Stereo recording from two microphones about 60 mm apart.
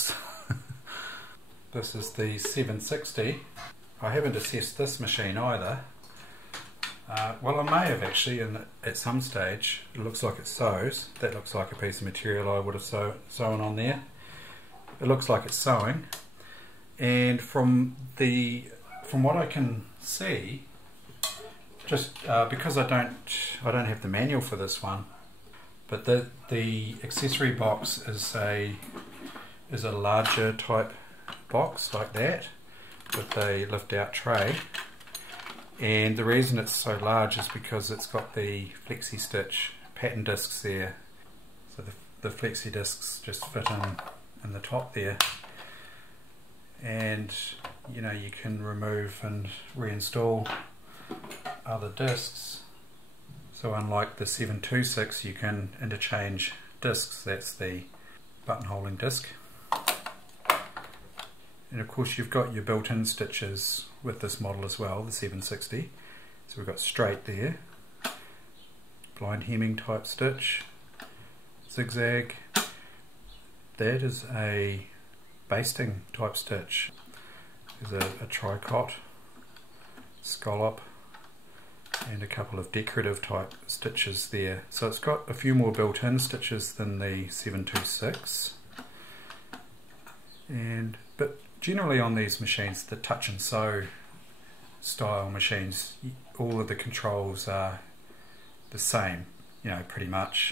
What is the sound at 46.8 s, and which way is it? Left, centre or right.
Speech, right.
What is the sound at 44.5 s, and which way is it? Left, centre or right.
Speech, right.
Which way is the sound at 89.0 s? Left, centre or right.
Right.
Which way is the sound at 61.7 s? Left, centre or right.
Right.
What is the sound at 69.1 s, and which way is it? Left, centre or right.
Speech, right.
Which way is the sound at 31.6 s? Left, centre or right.
Right.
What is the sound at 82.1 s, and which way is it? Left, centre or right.
Speech, right.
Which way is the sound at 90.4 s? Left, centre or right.
Right.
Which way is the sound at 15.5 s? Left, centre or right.
Right.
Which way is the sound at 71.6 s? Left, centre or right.
Right.